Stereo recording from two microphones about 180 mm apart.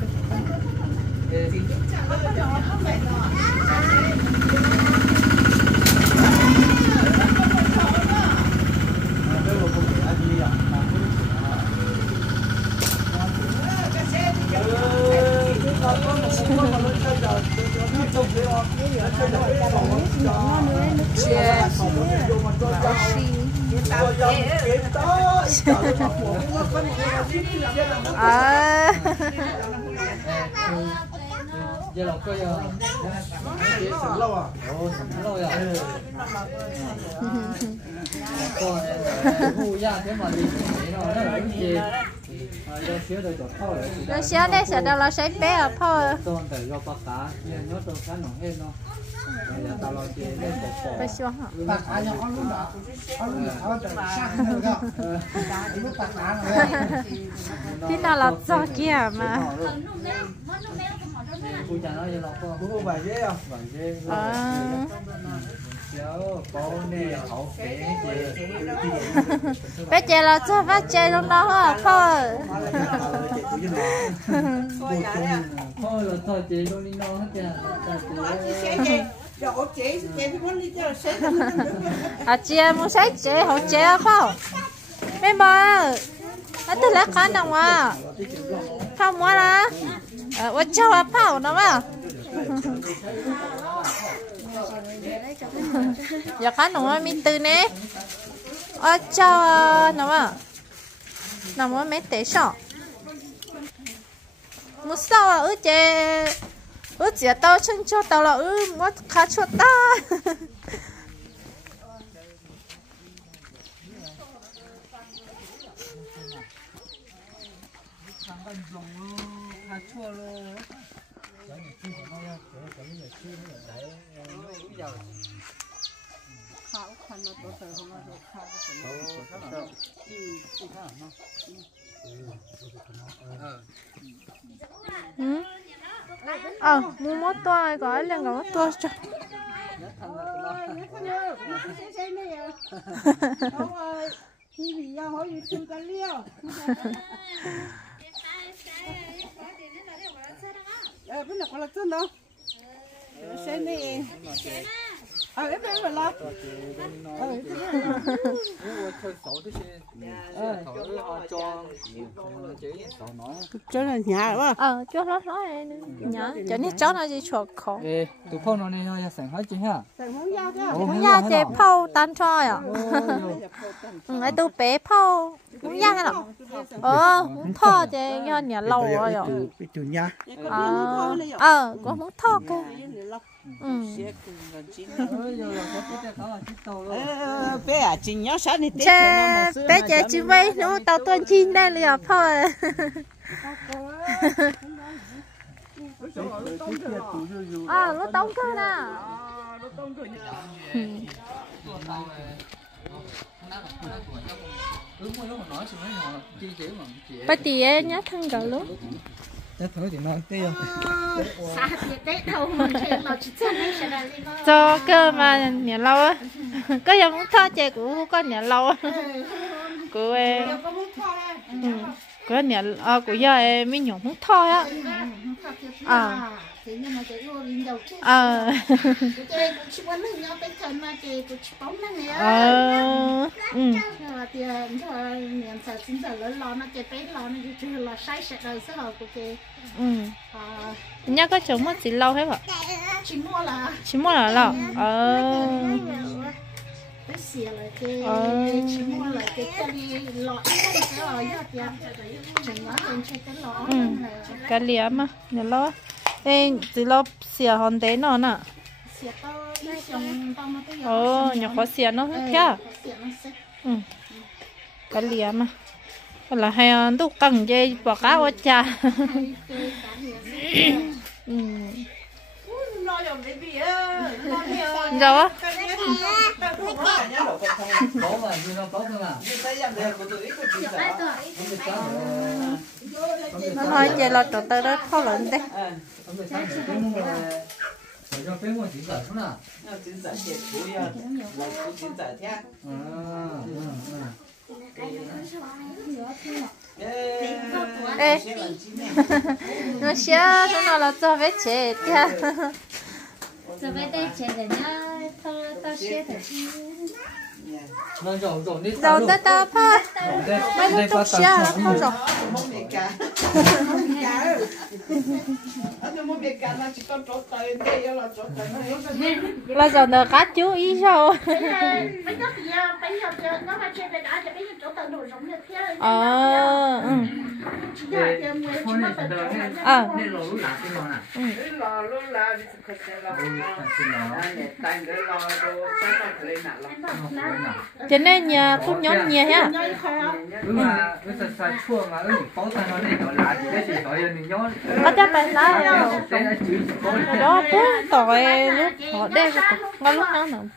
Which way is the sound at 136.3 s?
20° left (ahead or behind).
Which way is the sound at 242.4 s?
55° right (ahead or behind).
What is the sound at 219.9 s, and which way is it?
A woman's voice, 10° right (ahead or behind).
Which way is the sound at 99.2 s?
5° right (ahead or behind).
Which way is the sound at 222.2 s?
15° right (ahead or behind).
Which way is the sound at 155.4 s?
15° right (ahead or behind).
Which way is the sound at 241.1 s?
5° right (ahead or behind).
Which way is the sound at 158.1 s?
10° left (ahead or behind).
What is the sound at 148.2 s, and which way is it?
Child singing, 30° right (ahead or behind).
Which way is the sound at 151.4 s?
10° right (ahead or behind).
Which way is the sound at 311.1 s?
20° right (ahead or behind).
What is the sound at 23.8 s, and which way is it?
Speech, 5° right (ahead or behind).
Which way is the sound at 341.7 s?
5° right (ahead or behind).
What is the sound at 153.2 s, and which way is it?
Speech, 10° right (ahead or behind).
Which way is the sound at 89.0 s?
5° right (ahead or behind).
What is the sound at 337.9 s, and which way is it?
A woman's voice, 15° right (ahead or behind).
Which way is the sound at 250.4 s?
60° right (ahead or behind).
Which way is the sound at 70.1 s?
Centre (ahead or behind).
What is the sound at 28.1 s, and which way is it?
A woman's voice, centre (ahead or behind).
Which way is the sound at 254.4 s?
5° right (ahead or behind).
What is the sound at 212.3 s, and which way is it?
A woman's voice, centre (ahead or behind).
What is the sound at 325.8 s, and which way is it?
Speech, 25° right (ahead or behind).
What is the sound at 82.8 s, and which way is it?
Speech, 15° right (ahead or behind).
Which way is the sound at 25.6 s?
Centre (ahead or behind).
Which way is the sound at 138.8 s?
5° right (ahead or behind).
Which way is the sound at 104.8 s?
5° right (ahead or behind).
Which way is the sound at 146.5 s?
5° right (ahead or behind).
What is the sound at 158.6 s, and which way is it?
Speech, 5° right (ahead or behind).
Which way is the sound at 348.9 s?
25° right (ahead or behind).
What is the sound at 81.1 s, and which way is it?
Speech, centre (ahead or behind).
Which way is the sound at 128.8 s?
10° right (ahead or behind).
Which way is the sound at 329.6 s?
10° right (ahead or behind).